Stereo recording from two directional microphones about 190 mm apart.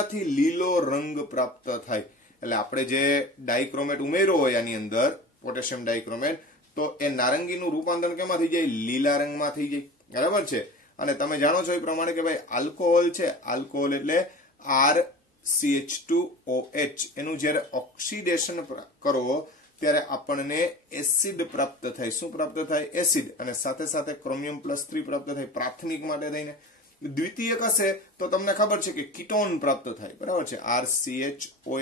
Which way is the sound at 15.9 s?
45° left (ahead or behind).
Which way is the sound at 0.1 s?
40° left (ahead or behind).